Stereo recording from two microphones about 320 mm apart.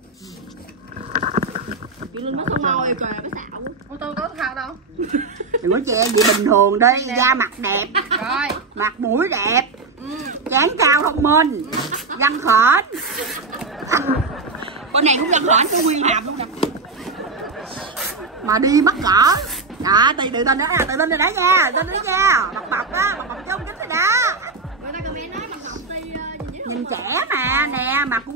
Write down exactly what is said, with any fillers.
Chị Linh nó không môi kìa, nó xạo. Ô tôi có sao đâu. Đừng có che vậy bình thường đi, da mặt đẹp. Rồi. Mặt mũi đẹp. Ừ. Trán cao thông minh. Ừ. Răng khểnh. Con này cũng răng khểnh, cái nguyên hàm luôn nè. Mà đi mắc cỡ. Đó, tự tin đó nè, tự tin rồi đó nha, tự tin đó nha. Mặt bọc á, mặt bọc chung kính rồi đó. Người ta comment nói mặt bọc ti nhìn trẻ mà nè, mặt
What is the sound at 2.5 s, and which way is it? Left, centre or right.
Speech, right.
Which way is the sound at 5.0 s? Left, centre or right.
Right.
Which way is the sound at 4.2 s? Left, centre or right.
Centre.